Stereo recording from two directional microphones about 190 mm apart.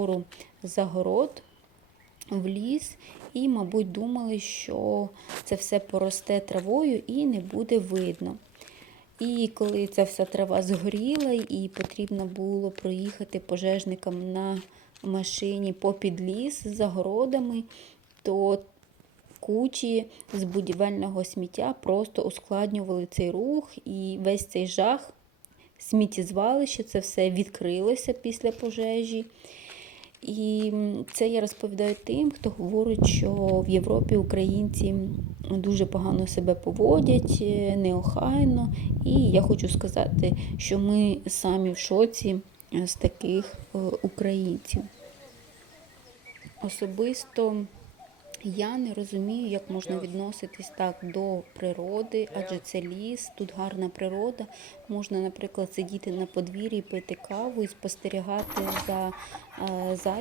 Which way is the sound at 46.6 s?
50° right (ahead or behind).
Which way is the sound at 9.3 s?
45° right (ahead or behind).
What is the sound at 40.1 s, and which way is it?
Speech, 40° right (ahead or behind).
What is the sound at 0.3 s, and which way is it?
A woman's voice, 45° right (ahead or behind).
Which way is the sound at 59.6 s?
50° right (ahead or behind).